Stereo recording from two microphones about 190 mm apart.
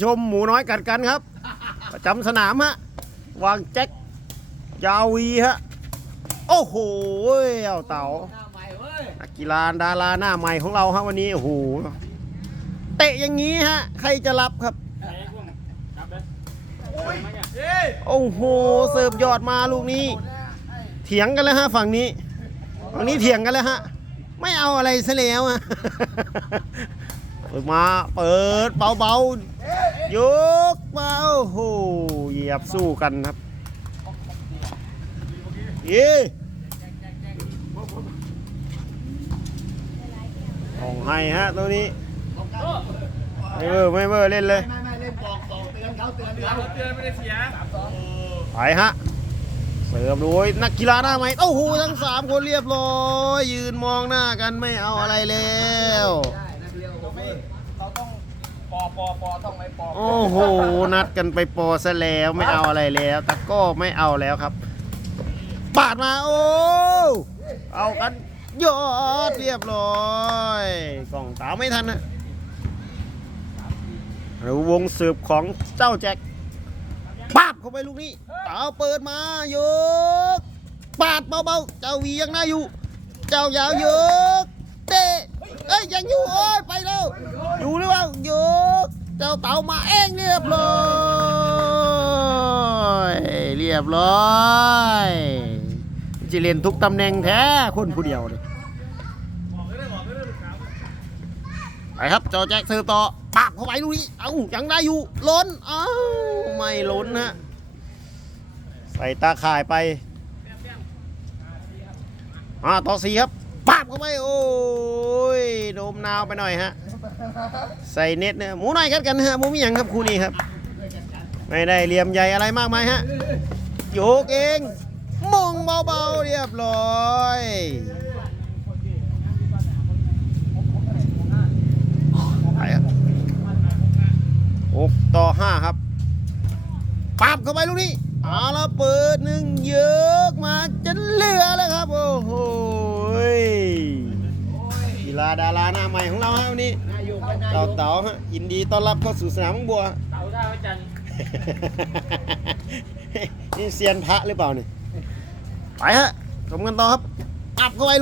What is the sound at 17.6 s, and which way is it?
Speech, 5° right (ahead or behind).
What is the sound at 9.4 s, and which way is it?
Speech, centre (ahead or behind).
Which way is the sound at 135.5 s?
Centre (ahead or behind).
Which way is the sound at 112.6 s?
5° left (ahead or behind).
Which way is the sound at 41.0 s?
10° right (ahead or behind).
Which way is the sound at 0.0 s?
5° right (ahead or behind).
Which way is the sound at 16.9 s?
15° left (ahead or behind).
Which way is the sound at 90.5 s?
5° right (ahead or behind).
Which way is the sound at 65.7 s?
5° right (ahead or behind).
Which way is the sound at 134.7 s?
Centre (ahead or behind).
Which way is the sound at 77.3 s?
5° left (ahead or behind).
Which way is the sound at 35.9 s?
35° right (ahead or behind).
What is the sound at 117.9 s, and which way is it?
A child's voice, centre (ahead or behind).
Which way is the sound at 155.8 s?
10° right (ahead or behind).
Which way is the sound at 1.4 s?
55° right (ahead or behind).